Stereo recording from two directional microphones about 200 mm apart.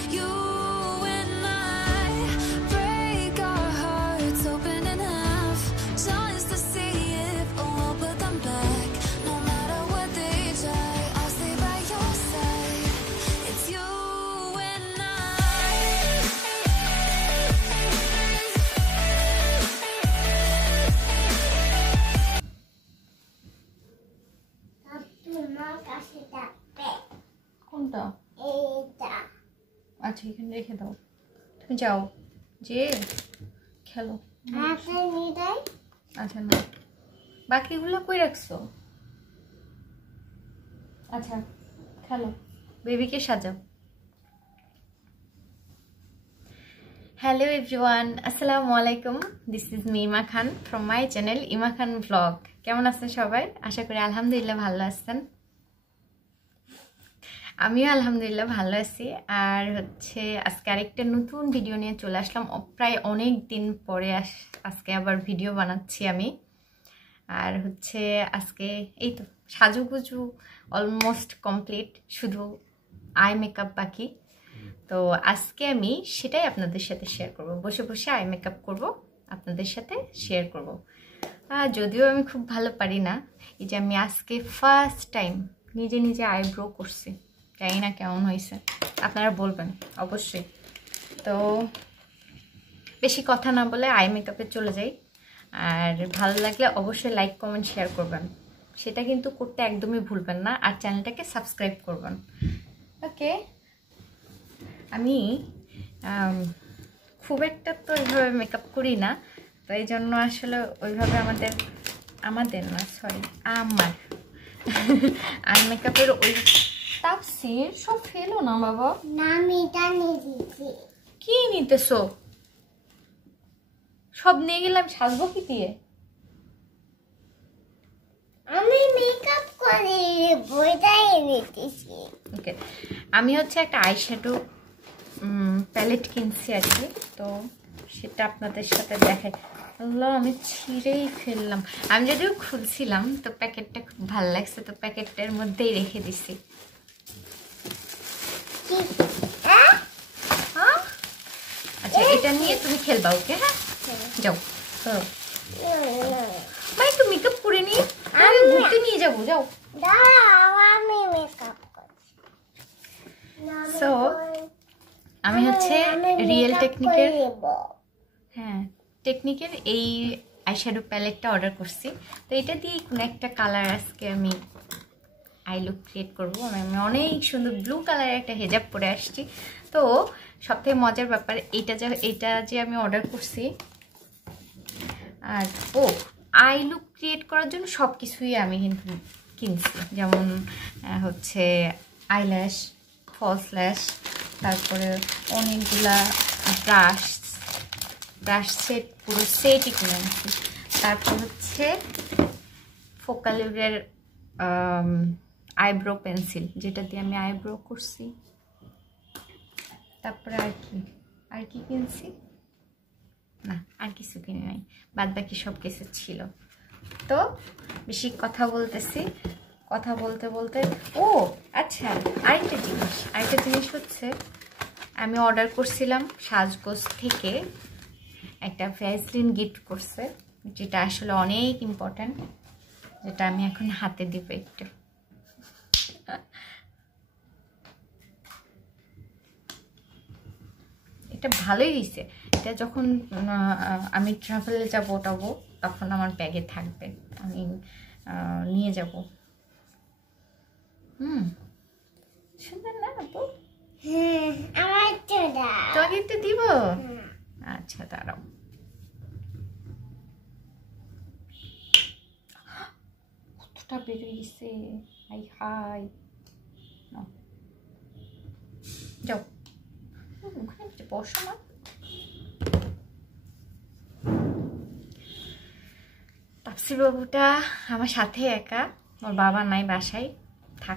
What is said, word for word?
You and I break our hearts open in half, just to see if we'll put them back. No matter what they try, I'll stay by your side. It's you and I. কোনটা? এইটা। আচ্ছা এখানে রেখে দাও, তুমি যাও যে খেলো। আচ্ছা না, বাকিগুলো কই রাখছো? আচ্ছা খেলো, বেবিকে সাজাও। হ্যালো এভরিওয়ান, আসসালামু আলাইকুম। দিস ইজ মি ইমা খান ফ্রম মাই চ্যানেল ইমা খান ব্লগ। কেমন আছেন সবাই? আশা করি আলহামদুলিল্লাহ ভালো আছেন। আমিও আলহামদুলিল্লাহ ভালো আছি। আর হচ্ছে আজকে আরেকটা নতুন ভিডিও নিয়ে চলে আসলাম। প্রায় অনেক দিন পরে আজকে আবার ভিডিও বানাচ্ছি আমি। আর হচ্ছে আজকে এই তো সাজুগুজু অলমোস্ট কমপ্লিট, শুধু আই মেকআপ বাকি। তো আজকে আমি সেটাই আপনাদের সাথে শেয়ার করব। বসে বসে আই মেকআপ করব, আপনাদের সাথে শেয়ার করব। যদিও আমি খুব ভালো পারি না, এই যে আমি আজকে ফার্স্ট টাইম নিজে নিজে আইব্রো করছি, জানি না কেমন হয়েছে, আপনারা বলবেন অবশ্যই। তো বেশি কথা না বলে আই মেকআপে চলে যাই। আর ভালো লাগলে অবশ্যই লাইক কমেন্ট শেয়ার করবেন, সেটা কিন্তু করতে একদমই ভুলবেন না। আর চ্যানেলটাকে সাবস্ক্রাইব করবেন। ওকে, আমি খুব একটা তো ওইভাবে মেকআপ করি না, তো এই জন্য আসলে ওইভাবে আমাদের আমাদের না সরি আমার আই মেকআপের ওই তাপসির সব ফেলো না বাবা। না আমি এটা নিয়ে দিচ্ছি। কি নিতেছো? সব নিয়ে গেলাম, সাজবো কি দিয়ে? আমি মেকআপ করে বইটাই নিতেছি। ওকে, আমি হচ্ছে একটা আইশ্যাডো প্যালেট কিনছি আর কি, তো সেটা আপনাদের সাথে দেখাই। আল্লাহ, আমি ছিঁড়েই ফেললাম। আমি যদিও খুলছিলাম, তো প্যাকেটটা খুব ভালো লাগছে, তো প্যাকেটটার মধ্যেই রেখে দিছি। আচ্ছা, এটা নিয়ে তুমি খেলবা। ওকে, হ্যাঁ যাও। ভাই একটু মেকআপ করে নি, আমি ঘুরতে নিয়ে যাবো। যাও। সো আমি হচ্ছে রিয়েল টেকনিকের হ্যাঁ টেকনিকের এই আইশ্যাডো প্যালেটটা অর্ডার করছি। তো এটা দিয়ে কোনো একটা কালার আজকে আমি আই লুক ক্রিয়েট করবো। আমি অনেক সুন্দর ব্লু কালারের একটা হেজাব পরে আসছি। তো সবথেকে মজার ব্যাপার এইটা যে এইটা যে আমি অর্ডার করছি, আর ও আই লুক ক্রিয়েট করার জন্য সব কিছুই আমি কিন্তু কিনছি। যেমন হচ্ছে আইল্যাশ, ফলস ল্যাশ, তারপরে অনেকগুলা ব্রাশ ব্রাশ সেট, পুরো সেটই কিনে আনছি। তারপর হচ্ছে ফোকালিউরের আইব্রো পেন্সিল, যেটা দিয়ে আমি আইব্রো করছি। তারপরে আর কি আর কি কিনছি না, আর কিছু কিনে নাই, বাদ বাকি সব কিছু ছিল। তো বেশি কথা বলতেছি, কথা বলতে বলতে ও আচ্ছা আরেকটা জিনিস আরেকটা জিনিস হচ্ছে আমি অর্ডার করছিলাম সাজগোজ থেকে একটা ভ্যাসলিন গিফট করছে, যেটা আসলে অনেক ইম্পর্ট্যান্ট, যেটা আমি এখন হাতে দিব একটু। এটা ভালোই হয়েছে। এটা যখন আমি ট্রাভেলে যাব ওটাবো তখন আমার ব্যাগে থাকবে, আমি নিয়ে যাব। হুম, সুন্দর না আপু? তোমাকে দিব। আচ্ছা দাঁড়াও। কতটা বেরিয়ে গেছে, হাই হাই। যাও ওখানে বসো না। তাপসি বাবুটা আমার সাথে একা, ওর বাবা নাই বাসায়, থাক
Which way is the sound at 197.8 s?
25° left (ahead or behind).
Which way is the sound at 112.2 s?
5° left (ahead or behind).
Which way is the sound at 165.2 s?
5° left (ahead or behind).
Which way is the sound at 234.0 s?
5° left (ahead or behind).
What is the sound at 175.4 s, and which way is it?
A woman's voice, 5° left (ahead or behind).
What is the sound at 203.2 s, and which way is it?
A woman's voice, 5° left (ahead or behind).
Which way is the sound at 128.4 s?
25° left (ahead or behind).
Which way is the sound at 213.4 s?
5° left (ahead or behind).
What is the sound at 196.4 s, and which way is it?
A woman's voice, 5° left (ahead or behind).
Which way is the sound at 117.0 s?
5° right (ahead or behind).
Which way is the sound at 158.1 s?
30° left (ahead or behind).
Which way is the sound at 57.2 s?
5° left (ahead or behind).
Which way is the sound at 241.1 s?
5° left (ahead or behind).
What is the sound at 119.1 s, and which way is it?
A child's voice, 20° right (ahead or behind).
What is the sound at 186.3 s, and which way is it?
A woman's voice, 10° left (ahead or behind).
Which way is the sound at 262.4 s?
10° left (ahead or behind).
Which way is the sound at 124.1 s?
5° left (ahead or behind).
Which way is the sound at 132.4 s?
5° left (ahead or behind).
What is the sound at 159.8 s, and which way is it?
A child's voice, 30° left (ahead or behind).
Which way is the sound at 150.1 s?
15° left (ahead or behind).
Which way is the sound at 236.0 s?
5° left (ahead or behind).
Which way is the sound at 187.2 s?
5° left (ahead or behind).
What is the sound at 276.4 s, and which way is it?
Speech, 5° left (ahead or behind).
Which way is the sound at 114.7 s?
Centre (ahead or behind).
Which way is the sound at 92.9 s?
5° left (ahead or behind).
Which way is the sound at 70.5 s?
Centre (ahead or behind).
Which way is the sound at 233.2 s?
Centre (ahead or behind).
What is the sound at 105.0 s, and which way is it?
Speech, centre (ahead or behind).